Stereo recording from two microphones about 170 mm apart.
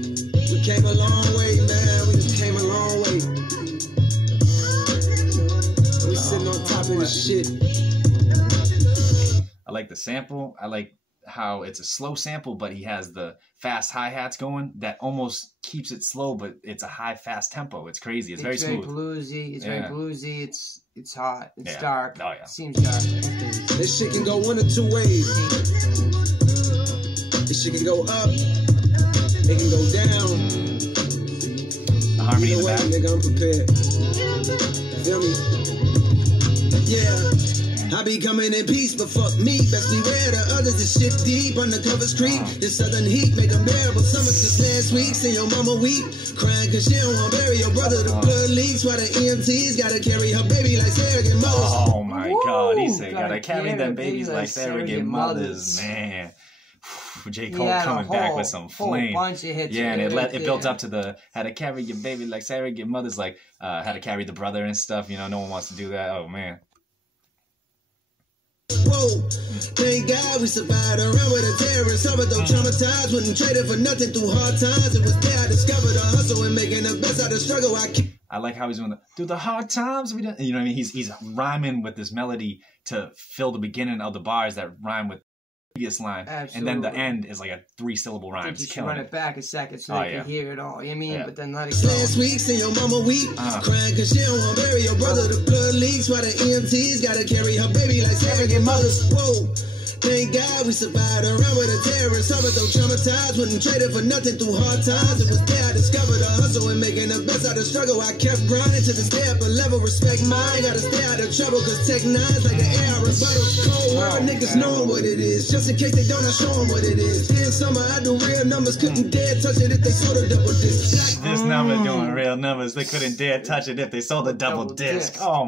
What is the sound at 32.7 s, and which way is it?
Music, 25° left (ahead or behind).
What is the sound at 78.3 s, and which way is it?
Speech, 5° right (ahead or behind).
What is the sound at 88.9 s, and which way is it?
Music, 20° left (ahead or behind).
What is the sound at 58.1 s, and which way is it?
Speech, centre (ahead or behind).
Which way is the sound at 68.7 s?
25° left (ahead or behind).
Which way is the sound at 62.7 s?
5° right (ahead or behind).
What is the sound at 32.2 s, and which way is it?
Speech, centre (ahead or behind).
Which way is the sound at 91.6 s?
25° left (ahead or behind).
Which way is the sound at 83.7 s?
5° right (ahead or behind).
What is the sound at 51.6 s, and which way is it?
Speech, centre (ahead or behind).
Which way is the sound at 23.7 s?
25° left (ahead or behind).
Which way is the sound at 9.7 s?
5° right (ahead or behind).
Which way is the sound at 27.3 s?
25° left (ahead or behind).